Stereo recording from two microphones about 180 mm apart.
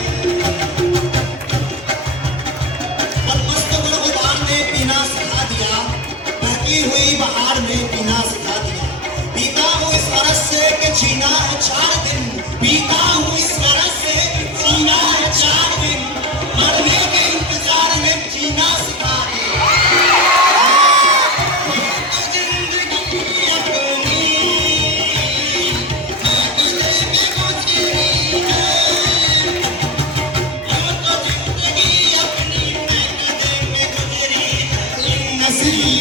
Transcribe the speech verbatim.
हुई बहार ने पीना सिखा दिया, पीता हूँ इस तरह से कि जीना है चार दिन, पीता हूँ इस तरह से जीना है चार दिन, मरने के इंतजार में जीना सिखा दिया।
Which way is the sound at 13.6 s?
30° right (ahead or behind).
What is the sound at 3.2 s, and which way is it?
Music, 35° right (ahead or behind).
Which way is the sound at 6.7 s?
35° right (ahead or behind).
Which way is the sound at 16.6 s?
30° right (ahead or behind).